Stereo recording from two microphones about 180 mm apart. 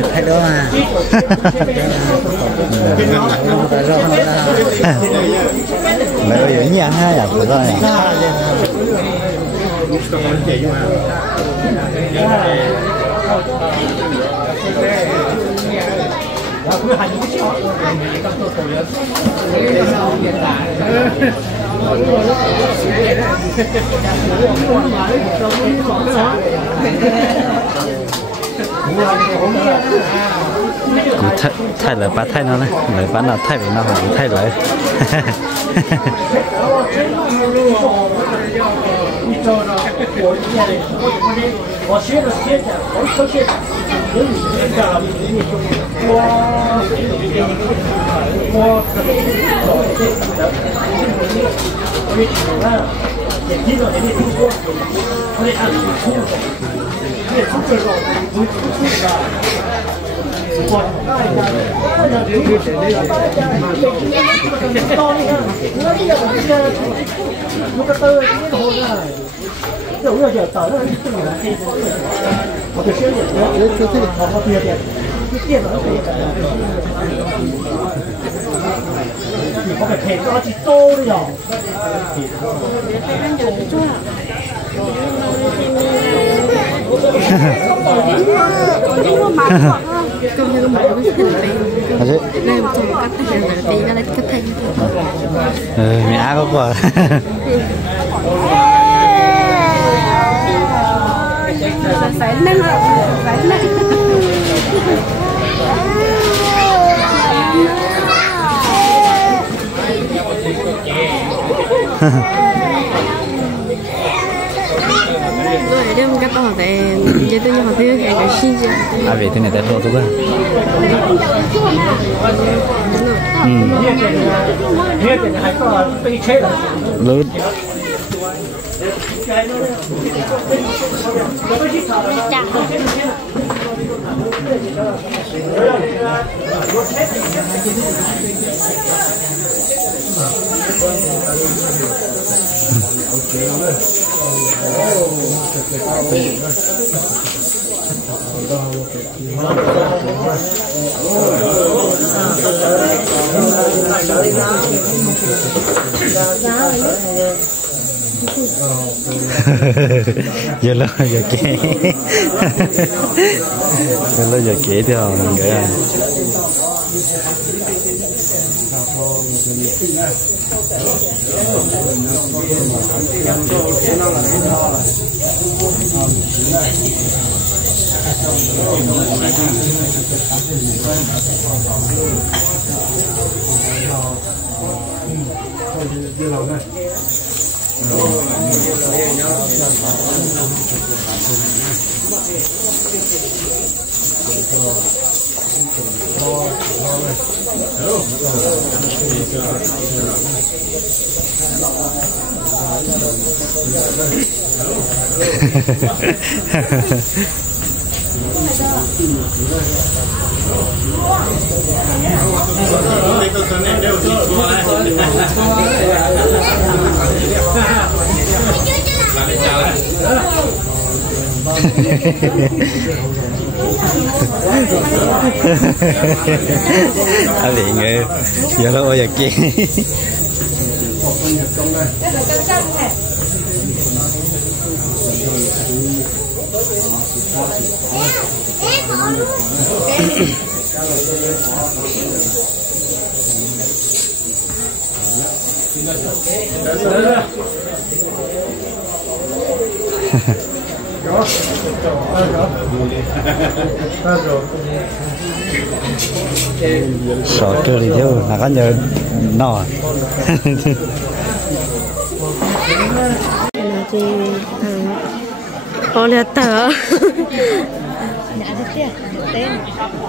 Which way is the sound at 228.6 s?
25° right (ahead or behind).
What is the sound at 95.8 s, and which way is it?
Speech, centre (ahead or behind).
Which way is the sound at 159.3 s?
15° right (ahead or behind).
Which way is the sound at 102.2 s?
15° right (ahead or behind).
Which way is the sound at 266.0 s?
10° right (ahead or behind).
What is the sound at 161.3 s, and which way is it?
Speech, 15° right (ahead or behind).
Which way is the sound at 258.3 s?
15° right (ahead or behind).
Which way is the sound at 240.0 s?
25° right (ahead or behind).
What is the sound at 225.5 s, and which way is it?
Speech, 25° right (ahead or behind).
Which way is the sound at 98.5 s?
10° right (ahead or behind).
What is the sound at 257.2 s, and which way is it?
Speech, 30° right (ahead or behind).